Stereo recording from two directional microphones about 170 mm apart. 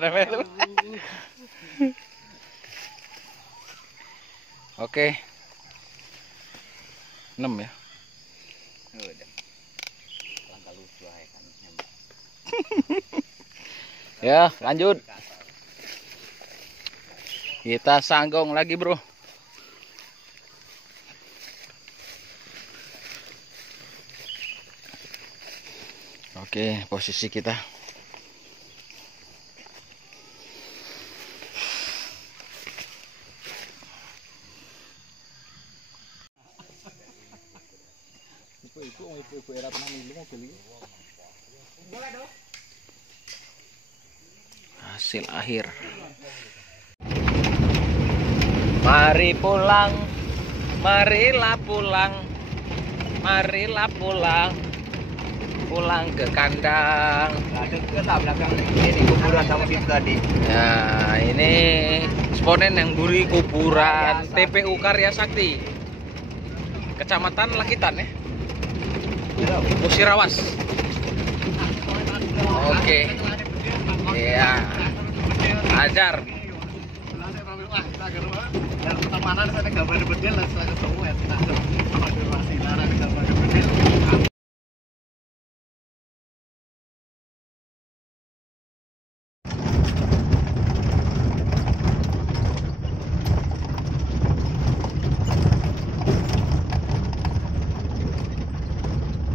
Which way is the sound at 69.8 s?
25° left (ahead or behind).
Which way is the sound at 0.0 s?
15° left (ahead or behind).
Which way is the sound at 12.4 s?
15° left (ahead or behind).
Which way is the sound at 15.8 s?
65° right (ahead or behind).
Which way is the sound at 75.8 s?
15° left (ahead or behind).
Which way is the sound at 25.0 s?
70° right (ahead or behind).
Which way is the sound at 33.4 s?
65° right (ahead or behind).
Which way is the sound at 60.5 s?
15° left (ahead or behind).